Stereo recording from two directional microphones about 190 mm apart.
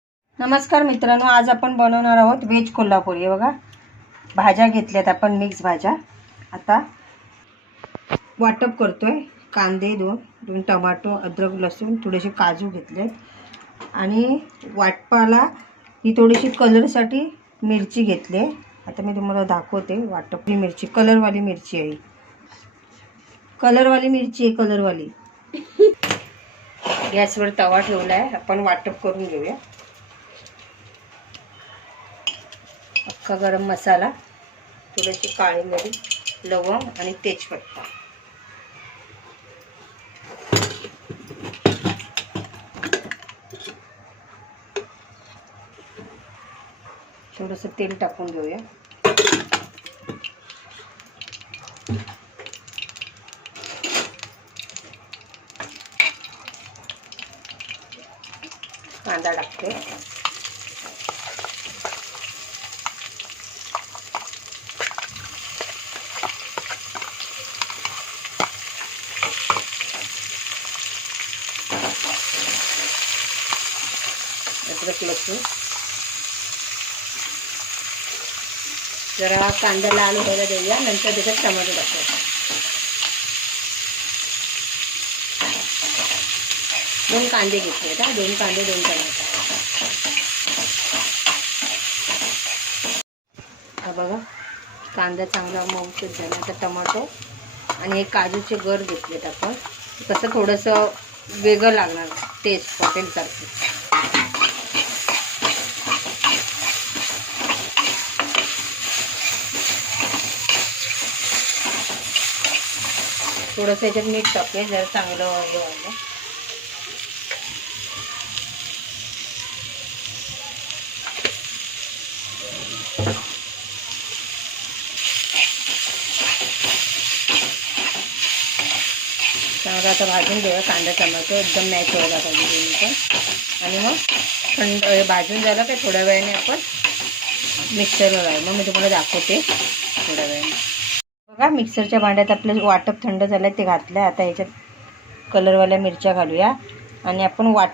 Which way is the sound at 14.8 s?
45° right (ahead or behind).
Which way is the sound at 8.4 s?
50° right (ahead or behind).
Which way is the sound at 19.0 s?
35° right (ahead or behind).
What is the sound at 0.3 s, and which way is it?
Speech, 20° right (ahead or behind).